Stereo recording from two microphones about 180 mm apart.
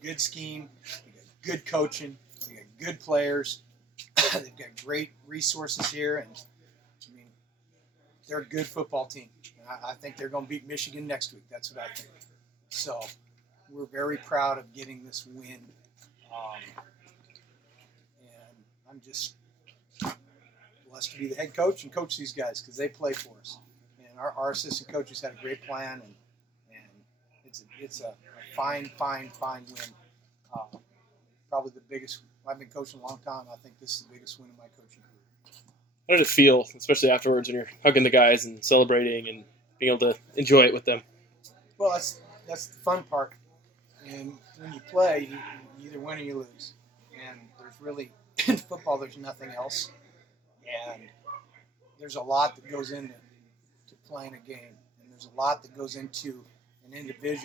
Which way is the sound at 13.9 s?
5° left (ahead or behind).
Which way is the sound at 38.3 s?
55° left (ahead or behind).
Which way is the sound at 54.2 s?
Centre (ahead or behind).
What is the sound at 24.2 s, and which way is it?
Speech, 5° left (ahead or behind).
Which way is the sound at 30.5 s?
5° right (ahead or behind).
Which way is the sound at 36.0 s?
55° left (ahead or behind).